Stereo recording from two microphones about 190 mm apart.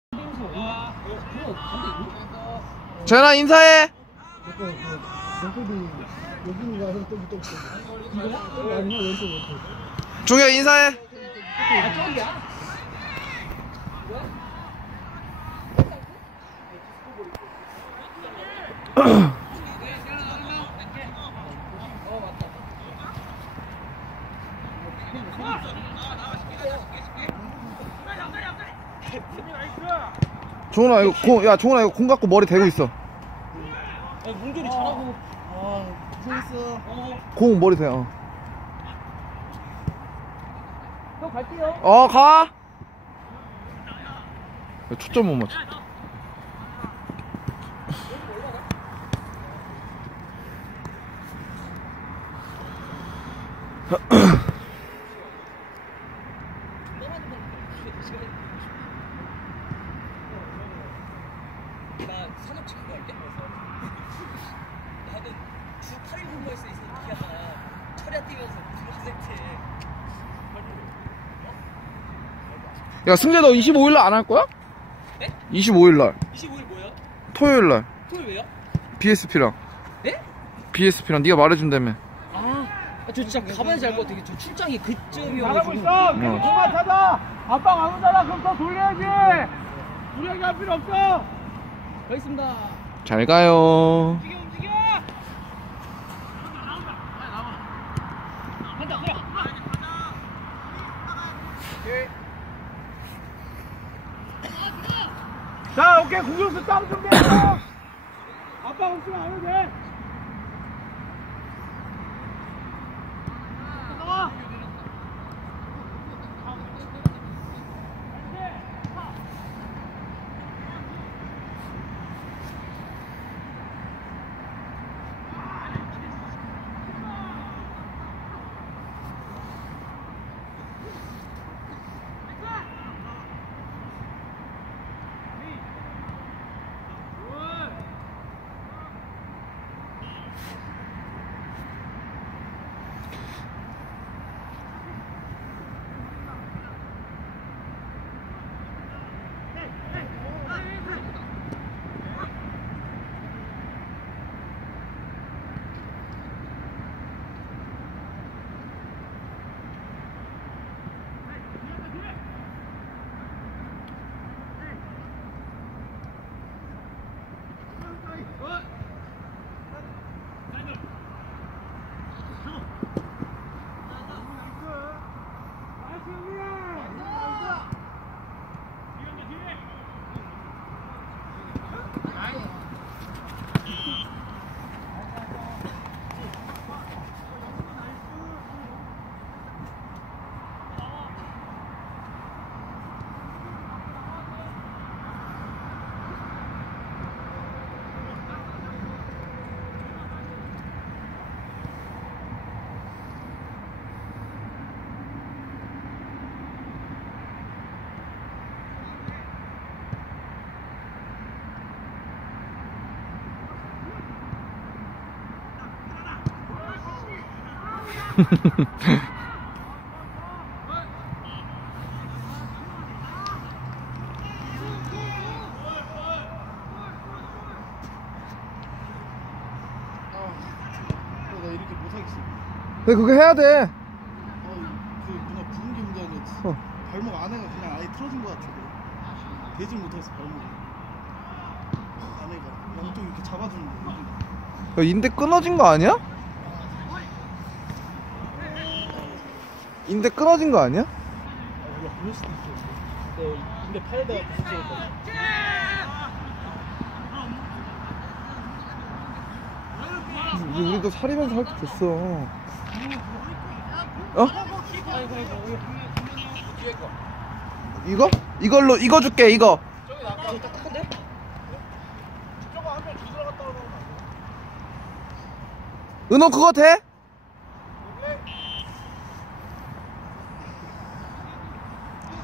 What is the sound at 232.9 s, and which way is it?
Speech, 20° right (ahead or behind).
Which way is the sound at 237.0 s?
45° right (ahead or behind).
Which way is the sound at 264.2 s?
10° right (ahead or behind).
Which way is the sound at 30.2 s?
15° right (ahead or behind).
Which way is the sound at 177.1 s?
25° right (ahead or behind).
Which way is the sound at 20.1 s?
50° left (ahead or behind).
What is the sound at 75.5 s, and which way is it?
Speech, 20° left (ahead or behind).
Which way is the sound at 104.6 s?
50° left (ahead or behind).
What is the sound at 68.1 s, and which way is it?
Vehicle, 60° left (ahead or behind).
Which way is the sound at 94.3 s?
55° right (ahead or behind).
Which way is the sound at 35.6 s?
40° right (ahead or behind).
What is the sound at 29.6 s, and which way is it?
Speech, 30° right (ahead or behind).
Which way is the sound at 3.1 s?
Centre (ahead or behind).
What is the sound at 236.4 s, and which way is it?
Speech, 30° right (ahead or behind).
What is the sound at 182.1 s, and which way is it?
Clip-clop, 20° right (ahead or behind).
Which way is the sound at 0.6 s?
35° right (ahead or behind).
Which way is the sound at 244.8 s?
5° right (ahead or behind).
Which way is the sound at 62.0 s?
55° left (ahead or behind).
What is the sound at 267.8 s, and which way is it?
Speech, 15° right (ahead or behind).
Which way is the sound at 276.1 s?
20° right (ahead or behind).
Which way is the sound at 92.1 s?
55° left (ahead or behind).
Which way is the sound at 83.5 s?
40° left (ahead or behind).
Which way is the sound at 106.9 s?
10° left (ahead or behind).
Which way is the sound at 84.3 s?
65° left (ahead or behind).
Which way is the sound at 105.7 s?
Centre (ahead or behind).